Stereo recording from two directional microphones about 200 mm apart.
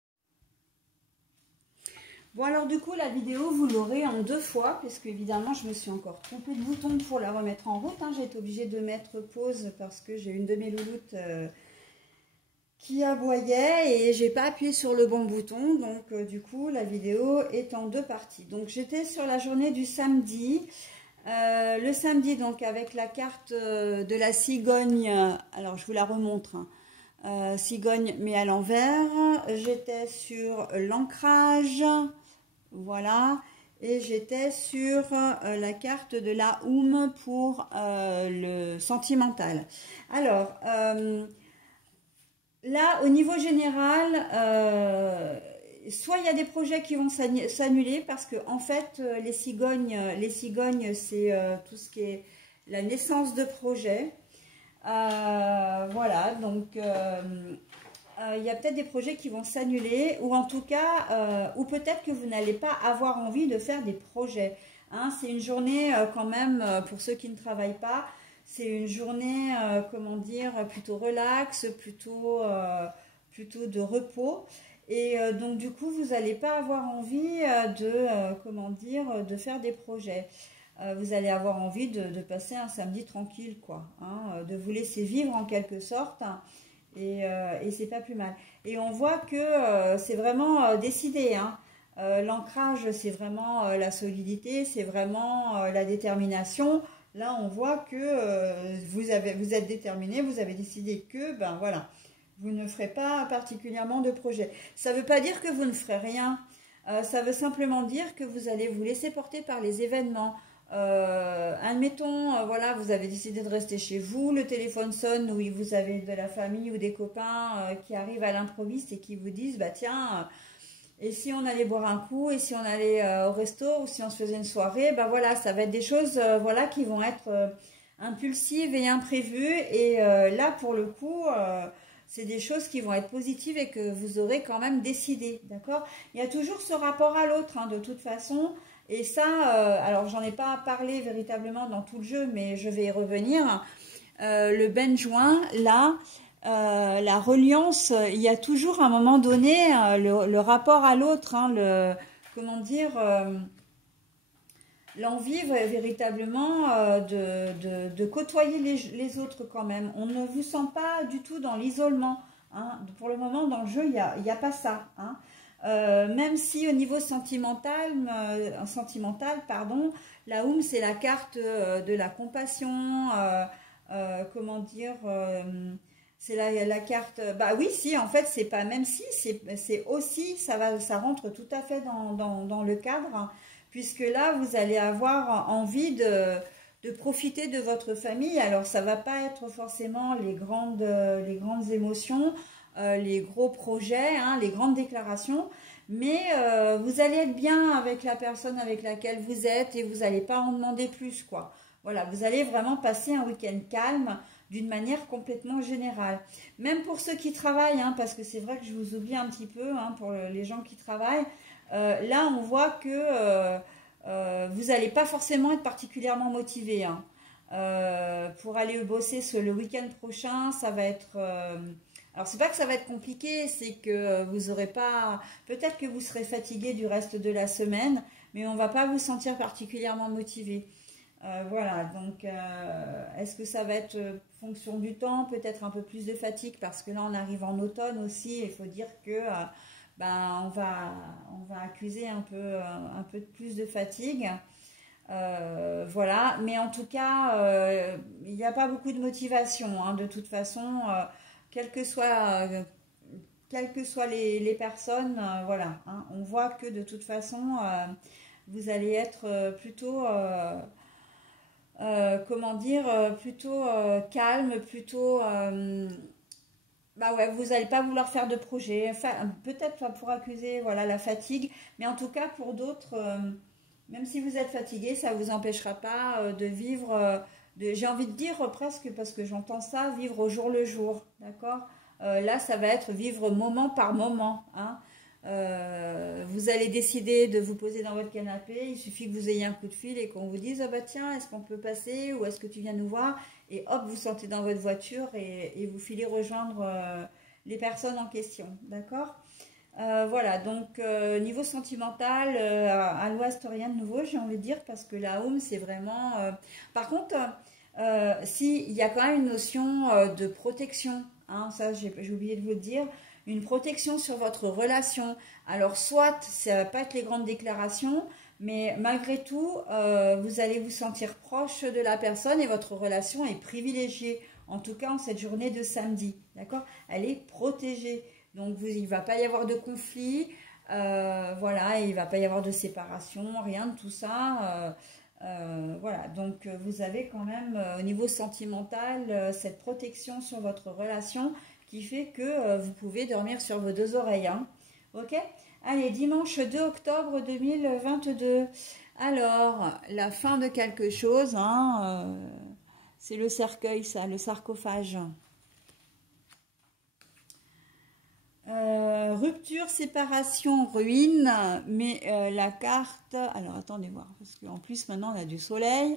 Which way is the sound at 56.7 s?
25° right (ahead or behind).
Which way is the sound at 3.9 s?
35° right (ahead or behind).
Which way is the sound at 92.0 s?
35° right (ahead or behind).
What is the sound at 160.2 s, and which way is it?
A woman's voice, 35° right (ahead or behind).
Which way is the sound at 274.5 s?
40° right (ahead or behind).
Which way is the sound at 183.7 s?
40° right (ahead or behind).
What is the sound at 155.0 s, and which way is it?
Speech, 40° right (ahead or behind).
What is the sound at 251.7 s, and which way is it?
Speech, 40° right (ahead or behind).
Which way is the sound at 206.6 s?
40° right (ahead or behind).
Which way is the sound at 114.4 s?
40° right (ahead or behind).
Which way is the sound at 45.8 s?
40° right (ahead or behind).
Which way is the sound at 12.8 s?
35° right (ahead or behind).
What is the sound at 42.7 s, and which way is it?
Speech, 35° right (ahead or behind).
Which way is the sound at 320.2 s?
40° right (ahead or behind).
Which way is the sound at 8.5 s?
40° right (ahead or behind).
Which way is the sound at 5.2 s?
35° right (ahead or behind).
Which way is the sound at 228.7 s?
35° right (ahead or behind).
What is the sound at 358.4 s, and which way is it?
A woman's voice, 35° right (ahead or behind).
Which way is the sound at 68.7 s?
40° right (ahead or behind).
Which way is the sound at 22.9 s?
40° right (ahead or behind).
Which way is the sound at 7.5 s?
20° right (ahead or behind).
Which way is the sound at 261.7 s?
40° right (ahead or behind).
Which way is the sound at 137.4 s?
35° right (ahead or behind).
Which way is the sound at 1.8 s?
50° right (ahead or behind).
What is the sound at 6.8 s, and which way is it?
A woman's voice, 35° right (ahead or behind).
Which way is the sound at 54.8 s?
30° right (ahead or behind).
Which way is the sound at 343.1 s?
45° right (ahead or behind).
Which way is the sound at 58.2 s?
40° right (ahead or behind).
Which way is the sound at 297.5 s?
40° right (ahead or behind).